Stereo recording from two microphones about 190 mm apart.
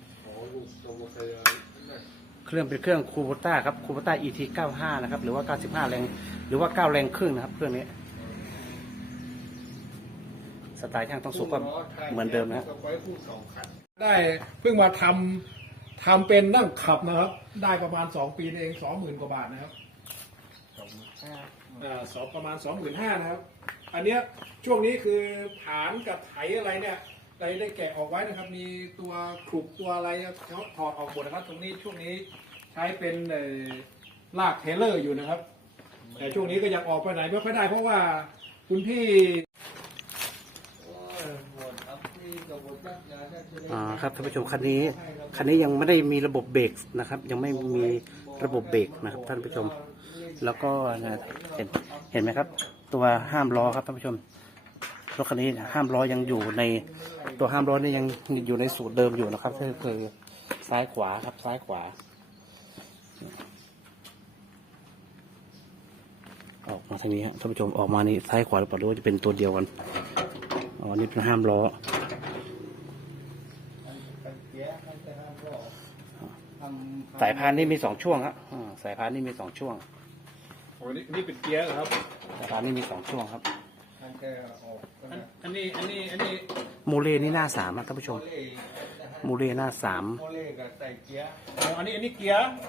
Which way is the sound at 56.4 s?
5° right (ahead or behind).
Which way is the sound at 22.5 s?
55° right (ahead or behind).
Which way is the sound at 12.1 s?
5° left (ahead or behind).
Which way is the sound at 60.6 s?
30° right (ahead or behind).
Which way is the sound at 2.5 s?
Centre (ahead or behind).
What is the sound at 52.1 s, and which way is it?
Speech, 10° left (ahead or behind).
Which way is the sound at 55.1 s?
10° left (ahead or behind).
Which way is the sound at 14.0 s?
65° right (ahead or behind).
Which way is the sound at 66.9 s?
30° right (ahead or behind).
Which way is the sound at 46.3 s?
15° right (ahead or behind).